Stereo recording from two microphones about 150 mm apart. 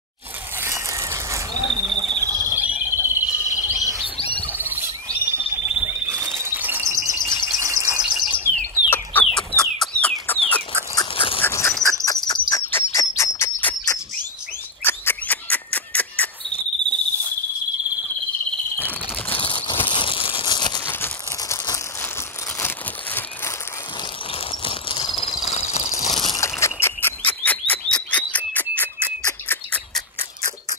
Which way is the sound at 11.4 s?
15° left (ahead or behind).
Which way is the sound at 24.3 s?
35° left (ahead or behind).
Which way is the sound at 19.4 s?
35° left (ahead or behind).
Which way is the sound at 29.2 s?
15° left (ahead or behind).